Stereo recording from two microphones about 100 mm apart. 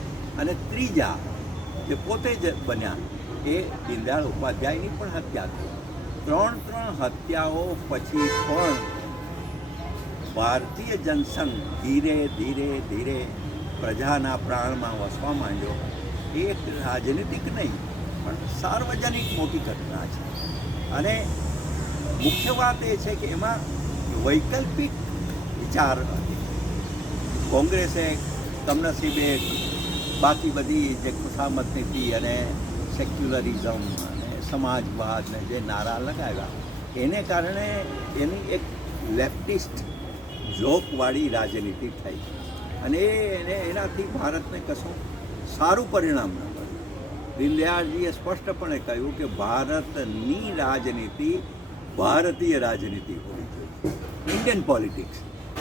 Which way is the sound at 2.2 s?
35° right (ahead or behind).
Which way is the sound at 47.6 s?
30° right (ahead or behind).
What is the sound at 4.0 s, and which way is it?
Speech, 35° right (ahead or behind).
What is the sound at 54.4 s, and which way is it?
Speech, 30° right (ahead or behind).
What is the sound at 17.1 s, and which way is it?
Speech, 30° right (ahead or behind).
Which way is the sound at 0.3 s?
30° right (ahead or behind).